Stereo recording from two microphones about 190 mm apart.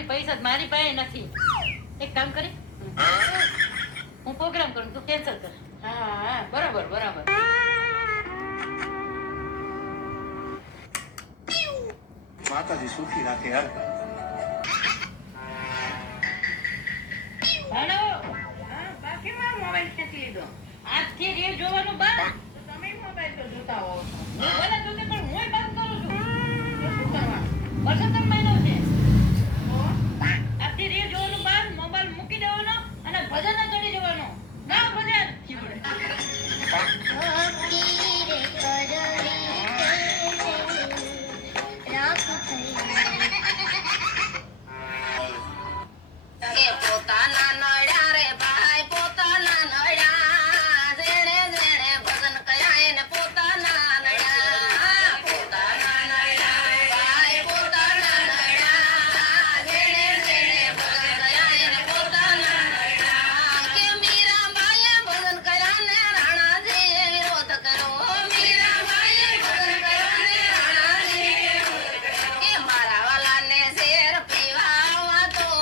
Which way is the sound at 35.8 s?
55° left (ahead or behind).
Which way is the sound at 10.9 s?
60° left (ahead or behind).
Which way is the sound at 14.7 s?
60° left (ahead or behind).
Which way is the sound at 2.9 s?
55° left (ahead or behind).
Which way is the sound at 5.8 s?
60° left (ahead or behind).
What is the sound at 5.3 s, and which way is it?
Speech, 60° left (ahead or behind).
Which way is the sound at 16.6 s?
50° left (ahead or behind).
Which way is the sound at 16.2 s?
50° left (ahead or behind).